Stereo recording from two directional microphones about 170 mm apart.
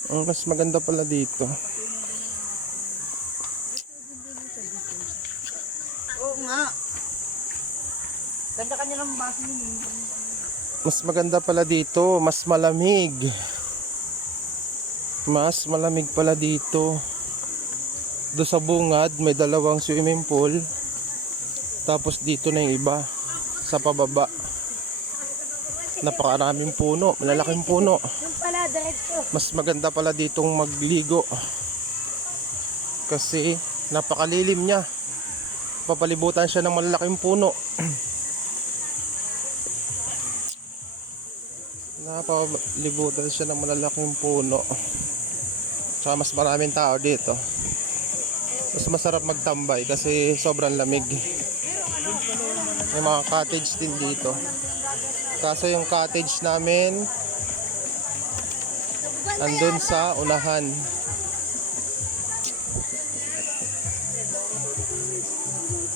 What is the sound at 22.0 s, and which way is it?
Speech, 35° right (ahead or behind).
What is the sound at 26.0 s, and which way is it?
Speech, 35° right (ahead or behind).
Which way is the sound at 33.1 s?
25° right (ahead or behind).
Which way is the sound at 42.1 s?
50° right (ahead or behind).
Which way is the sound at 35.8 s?
30° right (ahead or behind).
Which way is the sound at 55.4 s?
35° right (ahead or behind).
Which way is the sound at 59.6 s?
40° right (ahead or behind).